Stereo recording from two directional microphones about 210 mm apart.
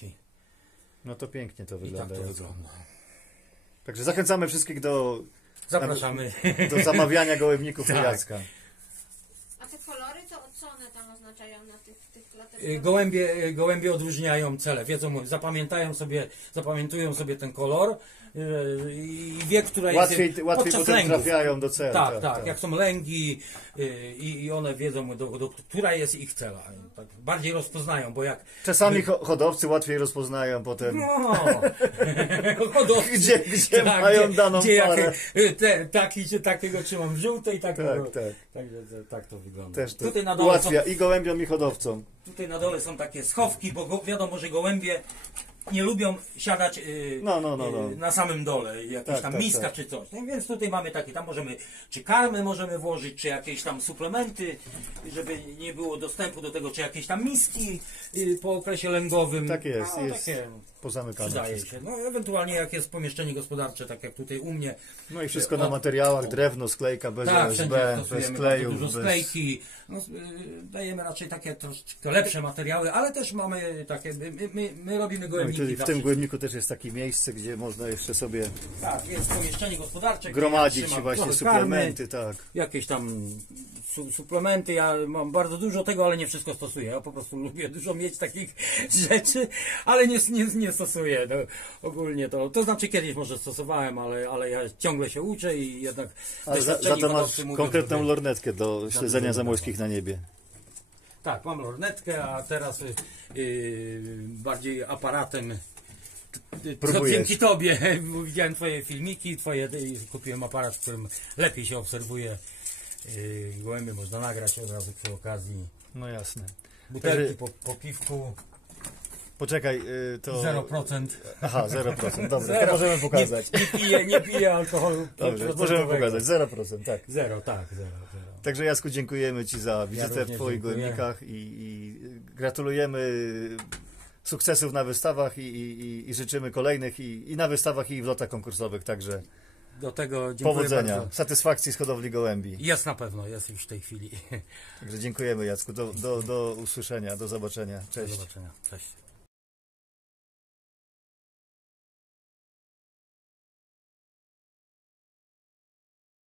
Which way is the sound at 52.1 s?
15° right (ahead or behind).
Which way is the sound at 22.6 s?
30° right (ahead or behind).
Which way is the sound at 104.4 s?
55° right (ahead or behind).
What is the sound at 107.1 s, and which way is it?
Speech, 50° right (ahead or behind).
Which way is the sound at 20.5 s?
35° right (ahead or behind).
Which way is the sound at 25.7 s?
35° right (ahead or behind).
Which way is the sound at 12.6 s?
35° right (ahead or behind).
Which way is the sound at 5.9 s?
25° right (ahead or behind).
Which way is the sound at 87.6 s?
30° right (ahead or behind).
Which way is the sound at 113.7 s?
30° right (ahead or behind).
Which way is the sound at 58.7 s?
30° right (ahead or behind).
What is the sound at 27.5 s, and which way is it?
Speech, 35° right (ahead or behind).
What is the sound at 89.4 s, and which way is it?
Speech, 45° right (ahead or behind).